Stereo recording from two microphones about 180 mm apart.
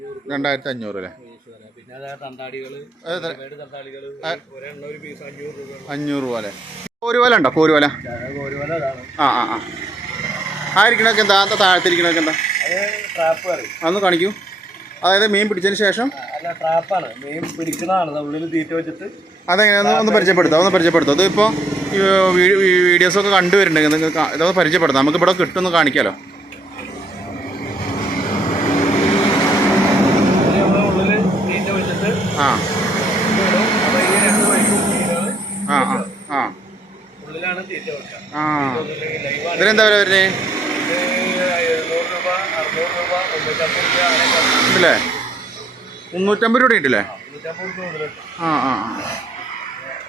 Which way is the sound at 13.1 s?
Centre (ahead or behind).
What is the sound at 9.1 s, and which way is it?
Speech, 5° left (ahead or behind).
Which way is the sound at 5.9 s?
Centre (ahead or behind).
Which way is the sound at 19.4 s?
15° left (ahead or behind).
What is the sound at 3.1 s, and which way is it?
Speech, centre (ahead or behind).